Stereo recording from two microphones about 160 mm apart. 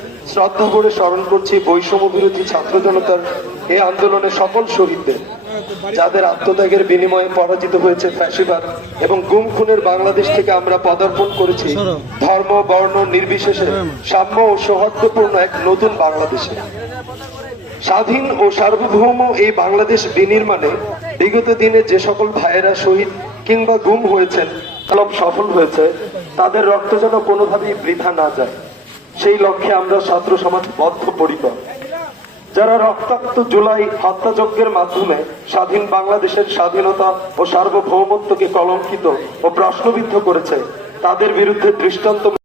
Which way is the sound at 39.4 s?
40° right (ahead or behind).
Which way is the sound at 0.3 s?
40° right (ahead or behind).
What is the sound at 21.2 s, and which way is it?
A man's voice, 40° right (ahead or behind).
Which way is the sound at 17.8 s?
45° right (ahead or behind).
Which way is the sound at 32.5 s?
50° right (ahead or behind).